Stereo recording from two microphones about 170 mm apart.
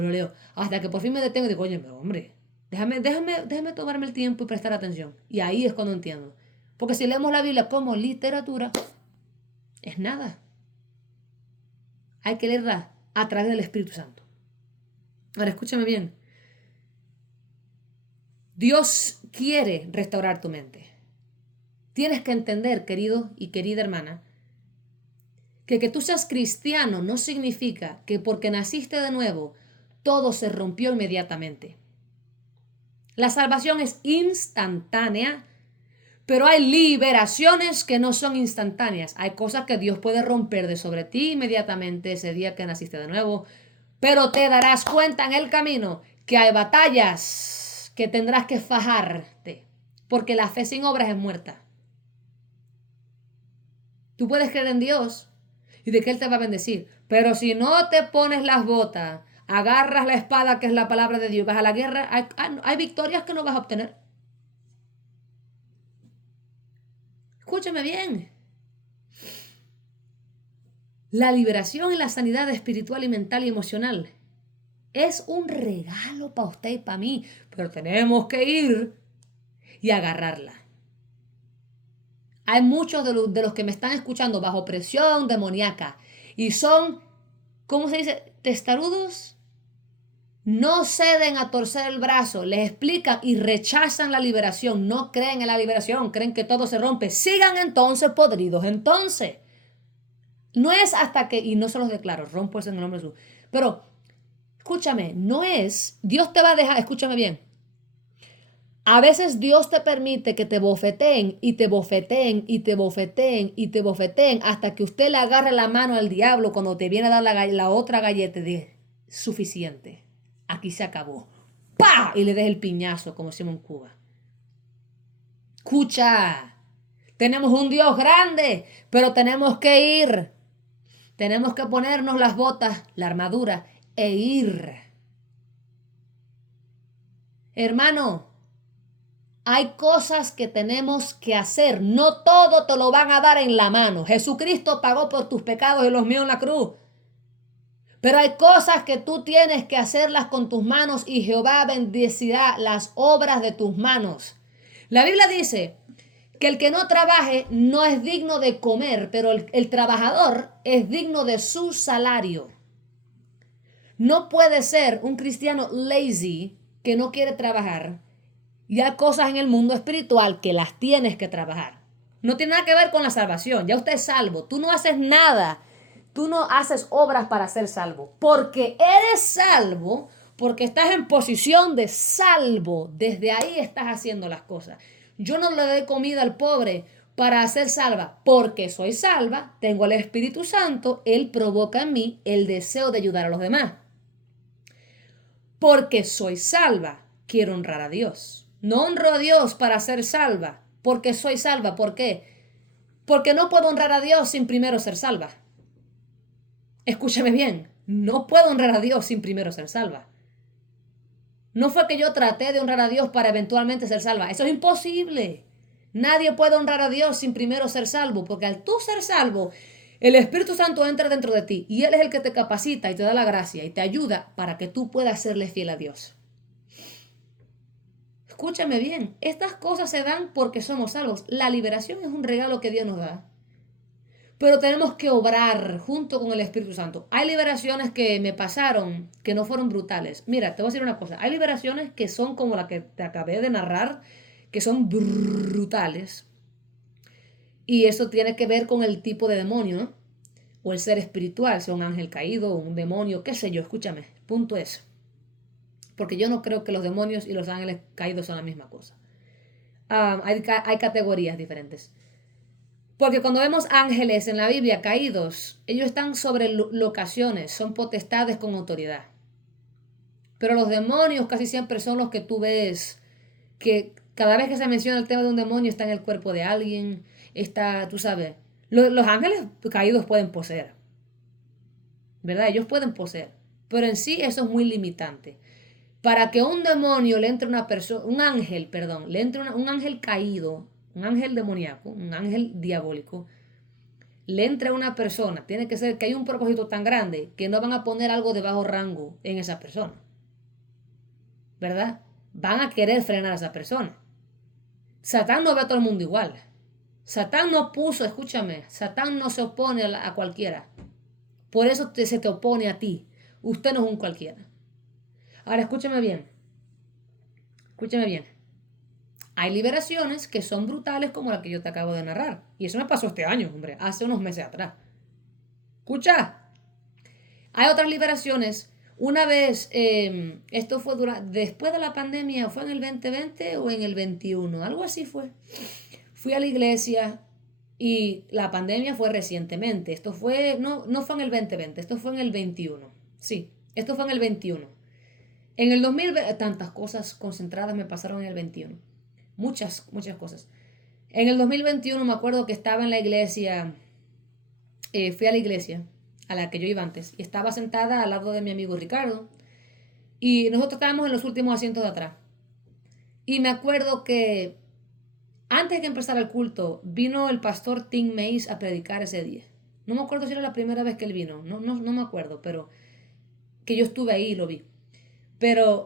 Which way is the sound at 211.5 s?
60° right (ahead or behind).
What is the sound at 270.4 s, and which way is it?
A woman's voice, 60° right (ahead or behind).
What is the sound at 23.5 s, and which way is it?
A woman's voice, 60° right (ahead or behind).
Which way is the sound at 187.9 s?
55° right (ahead or behind).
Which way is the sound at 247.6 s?
60° right (ahead or behind).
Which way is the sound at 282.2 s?
60° right (ahead or behind).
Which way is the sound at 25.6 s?
60° right (ahead or behind).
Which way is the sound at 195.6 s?
55° right (ahead or behind).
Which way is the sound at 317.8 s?
60° right (ahead or behind).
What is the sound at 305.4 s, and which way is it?
A woman's voice, 60° right (ahead or behind).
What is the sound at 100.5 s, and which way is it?
A woman's voice, 50° right (ahead or behind).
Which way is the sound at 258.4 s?
60° right (ahead or behind).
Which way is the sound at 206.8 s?
60° right (ahead or behind).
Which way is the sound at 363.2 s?
60° right (ahead or behind).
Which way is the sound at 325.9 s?
65° right (ahead or behind).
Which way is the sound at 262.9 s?
60° right (ahead or behind).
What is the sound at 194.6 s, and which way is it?
Whispering, 65° right (ahead or behind).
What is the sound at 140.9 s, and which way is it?
Speech, 50° right (ahead or behind).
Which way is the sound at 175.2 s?
20° right (ahead or behind).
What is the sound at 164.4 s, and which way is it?
A woman's voice, 50° right (ahead or behind).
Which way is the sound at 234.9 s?
60° right (ahead or behind).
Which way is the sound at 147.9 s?
50° right (ahead or behind).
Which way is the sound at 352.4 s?
65° right (ahead or behind).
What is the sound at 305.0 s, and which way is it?
A woman's voice, 60° right (ahead or behind).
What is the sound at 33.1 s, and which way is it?
A woman's voice, 60° right (ahead or behind).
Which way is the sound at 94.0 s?
55° right (ahead or behind).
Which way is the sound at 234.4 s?
60° right (ahead or behind).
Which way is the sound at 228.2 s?
60° right (ahead or behind).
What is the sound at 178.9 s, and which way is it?
Speech, 40° right (ahead or behind).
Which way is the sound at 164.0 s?
50° right (ahead or behind).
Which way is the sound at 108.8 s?
50° right (ahead or behind).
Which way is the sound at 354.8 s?
65° right (ahead or behind).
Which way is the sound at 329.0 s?
60° right (ahead or behind).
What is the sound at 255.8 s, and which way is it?
Speech, 60° right (ahead or behind).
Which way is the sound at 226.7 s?
55° right (ahead or behind).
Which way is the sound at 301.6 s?
60° right (ahead or behind).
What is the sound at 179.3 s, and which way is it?
A woman's voice, 55° right (ahead or behind).